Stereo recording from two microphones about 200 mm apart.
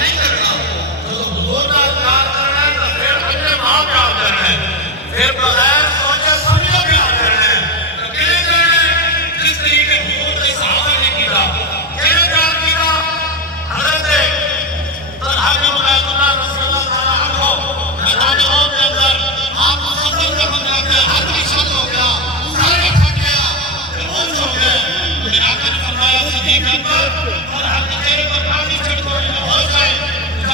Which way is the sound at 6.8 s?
45° left (ahead or behind).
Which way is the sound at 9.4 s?
55° left (ahead or behind).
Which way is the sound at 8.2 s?
65° left (ahead or behind).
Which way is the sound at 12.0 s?
50° left (ahead or behind).